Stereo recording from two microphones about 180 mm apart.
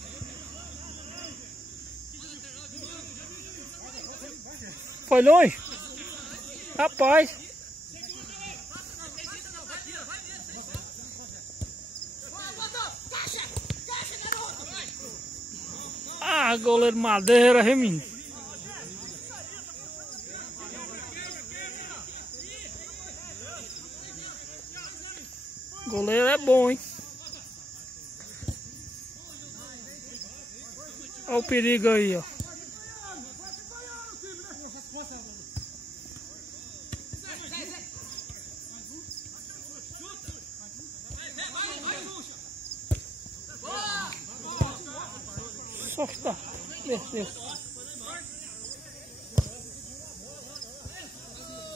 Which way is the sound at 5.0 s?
10° right (ahead or behind).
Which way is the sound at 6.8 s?
10° right (ahead or behind).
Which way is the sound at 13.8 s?
30° left (ahead or behind).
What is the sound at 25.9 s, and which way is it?
Speech, 10° left (ahead or behind).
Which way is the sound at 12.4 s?
20° left (ahead or behind).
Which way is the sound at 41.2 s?
35° right (ahead or behind).